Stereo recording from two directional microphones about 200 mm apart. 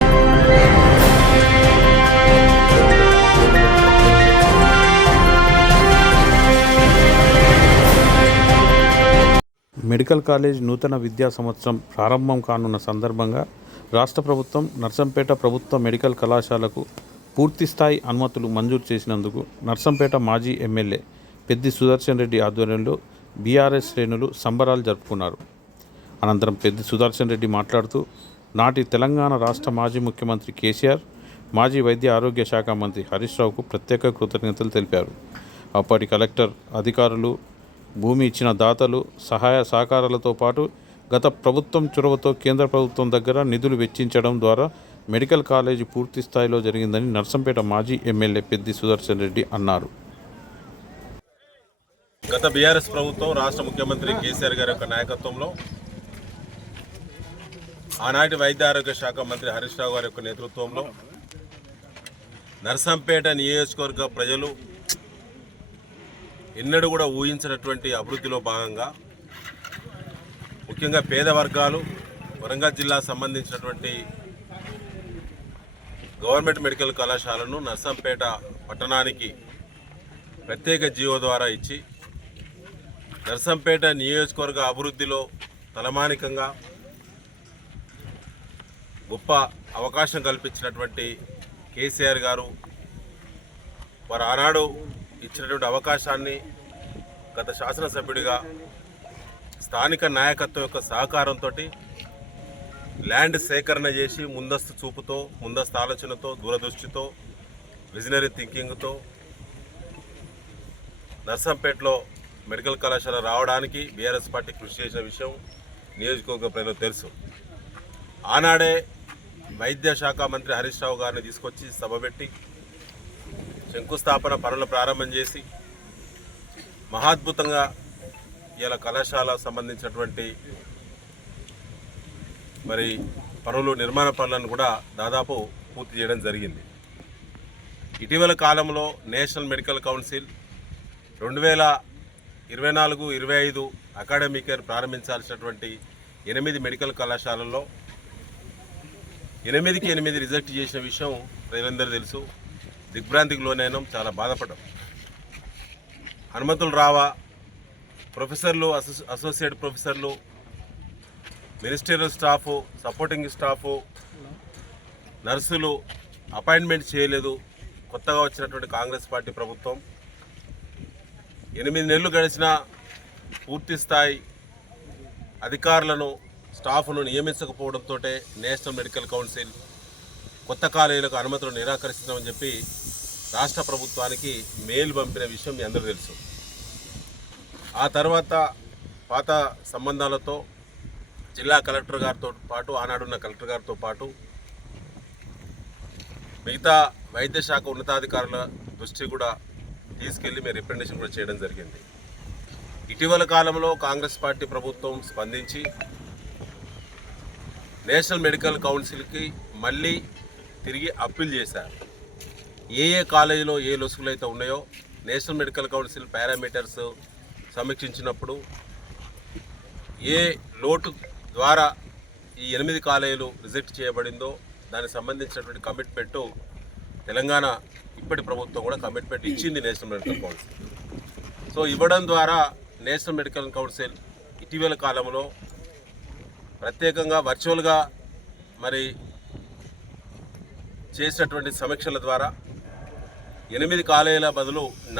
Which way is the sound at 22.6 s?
10° right (ahead or behind).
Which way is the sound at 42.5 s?
20° left (ahead or behind).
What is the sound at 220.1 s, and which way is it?
A man's voice, 5° right (ahead or behind).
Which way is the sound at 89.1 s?
10° right (ahead or behind).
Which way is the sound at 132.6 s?
10° right (ahead or behind).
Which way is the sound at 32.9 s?
20° left (ahead or behind).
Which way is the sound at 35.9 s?
Centre (ahead or behind).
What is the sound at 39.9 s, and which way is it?
A man's voice, 20° left (ahead or behind).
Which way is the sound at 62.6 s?
5° right (ahead or behind).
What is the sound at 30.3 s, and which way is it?
Speech, 5° right (ahead or behind).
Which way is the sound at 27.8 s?
20° left (ahead or behind).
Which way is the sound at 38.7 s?
20° left (ahead or behind).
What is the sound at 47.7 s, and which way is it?
A man's voice, 20° left (ahead or behind).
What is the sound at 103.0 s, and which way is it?
A man's voice, 10° right (ahead or behind).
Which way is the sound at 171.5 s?
10° right (ahead or behind).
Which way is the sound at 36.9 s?
Centre (ahead or behind).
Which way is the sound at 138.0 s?
10° right (ahead or behind).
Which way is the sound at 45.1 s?
5° right (ahead or behind).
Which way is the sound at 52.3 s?
5° right (ahead or behind).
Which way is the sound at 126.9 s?
10° right (ahead or behind).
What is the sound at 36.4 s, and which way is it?
Speech, 20° left (ahead or behind).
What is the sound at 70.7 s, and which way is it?
Speech, 10° right (ahead or behind).